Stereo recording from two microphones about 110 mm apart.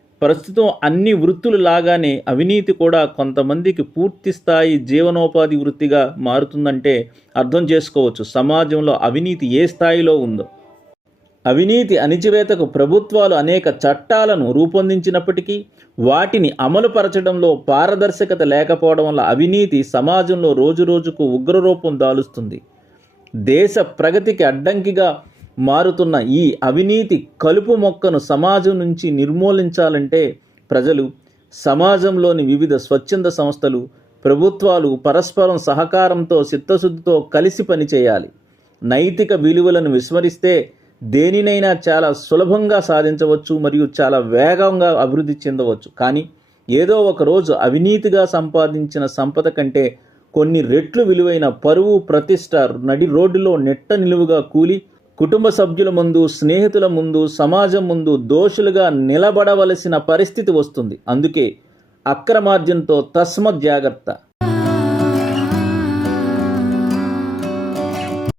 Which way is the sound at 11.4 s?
30° right (ahead or behind).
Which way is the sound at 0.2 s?
5° right (ahead or behind).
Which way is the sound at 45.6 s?
35° right (ahead or behind).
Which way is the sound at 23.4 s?
25° right (ahead or behind).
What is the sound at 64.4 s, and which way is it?
Music, centre (ahead or behind).